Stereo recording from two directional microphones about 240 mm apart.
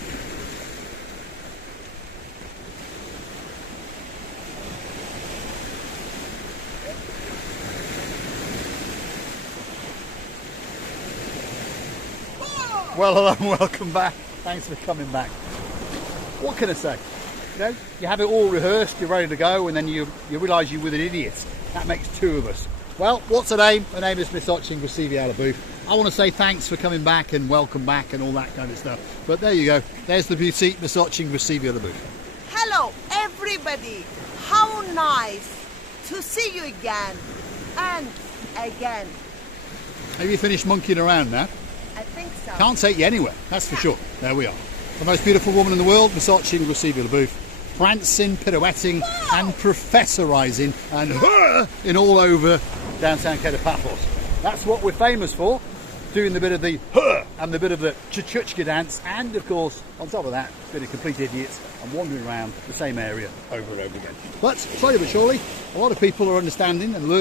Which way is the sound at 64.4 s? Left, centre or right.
Left.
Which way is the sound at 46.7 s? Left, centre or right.
Left.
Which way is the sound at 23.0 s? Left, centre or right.
Centre.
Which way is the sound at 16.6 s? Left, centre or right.
Centre.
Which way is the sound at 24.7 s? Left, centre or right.
Left.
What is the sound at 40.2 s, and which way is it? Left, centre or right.
Speech, left.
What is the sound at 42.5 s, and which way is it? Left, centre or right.
Speech, left.